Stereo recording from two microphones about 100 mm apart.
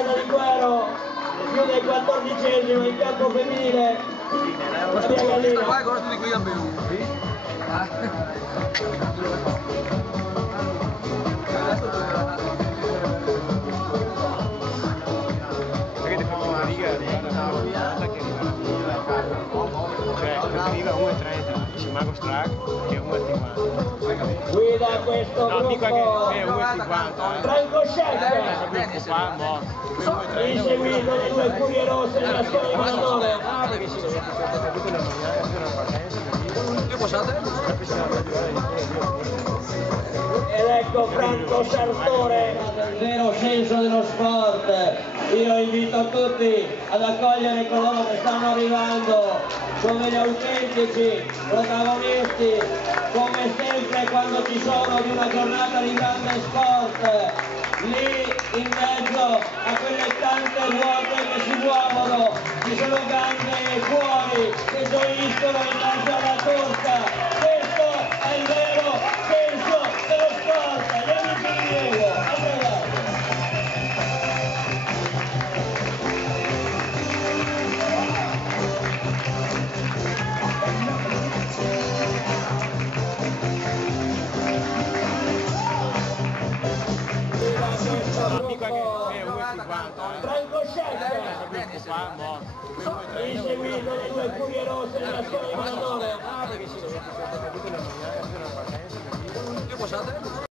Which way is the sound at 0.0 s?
10° left (ahead or behind).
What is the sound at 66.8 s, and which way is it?
Music, 25° left (ahead or behind).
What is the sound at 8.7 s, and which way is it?
Speech, 10° left (ahead or behind).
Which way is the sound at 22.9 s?
10° left (ahead or behind).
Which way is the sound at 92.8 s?
10° left (ahead or behind).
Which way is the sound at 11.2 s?
10° left (ahead or behind).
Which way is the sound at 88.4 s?
15° left (ahead or behind).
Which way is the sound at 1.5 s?
10° left (ahead or behind).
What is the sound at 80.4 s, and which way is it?
Music, 5° left (ahead or behind).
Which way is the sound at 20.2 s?
10° left (ahead or behind).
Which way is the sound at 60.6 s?
20° left (ahead or behind).